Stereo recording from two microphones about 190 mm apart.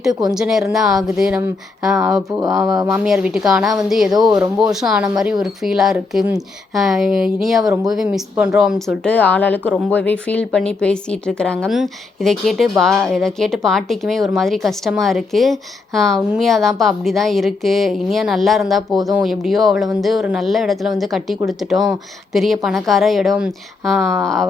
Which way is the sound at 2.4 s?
20° right (ahead or behind).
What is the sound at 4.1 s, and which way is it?
Speech, 20° right (ahead or behind).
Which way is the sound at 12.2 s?
Centre (ahead or behind).